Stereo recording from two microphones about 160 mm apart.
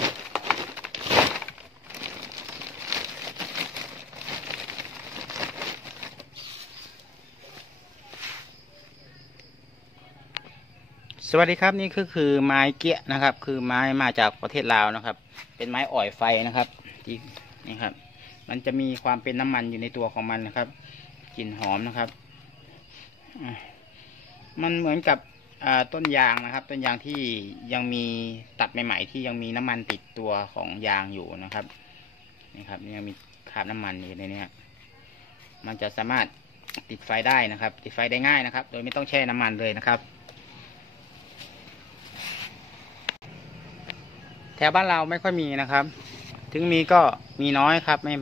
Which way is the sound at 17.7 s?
60° left (ahead or behind).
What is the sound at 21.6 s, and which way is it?
A man's voice, 60° left (ahead or behind).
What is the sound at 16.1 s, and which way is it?
Speech, 10° left (ahead or behind).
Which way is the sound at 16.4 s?
25° left (ahead or behind).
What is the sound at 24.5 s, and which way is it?
A man's voice, 55° left (ahead or behind).